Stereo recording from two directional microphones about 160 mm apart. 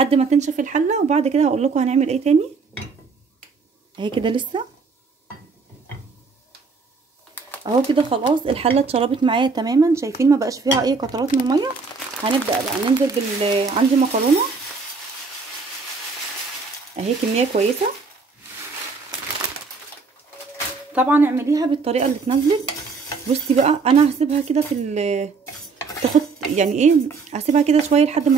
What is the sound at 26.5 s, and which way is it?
Speech, 45° right (ahead or behind).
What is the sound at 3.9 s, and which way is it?
A woman's voice, 30° right (ahead or behind).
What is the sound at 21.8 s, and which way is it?
Speech, 40° right (ahead or behind).